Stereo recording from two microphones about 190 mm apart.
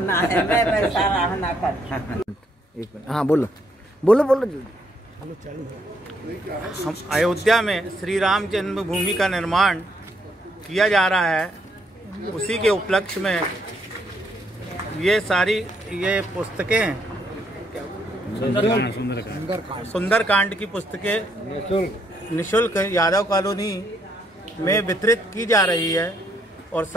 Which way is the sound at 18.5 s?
60° left (ahead or behind).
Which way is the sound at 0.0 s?
10° left (ahead or behind).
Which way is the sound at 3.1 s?
5° left (ahead or behind).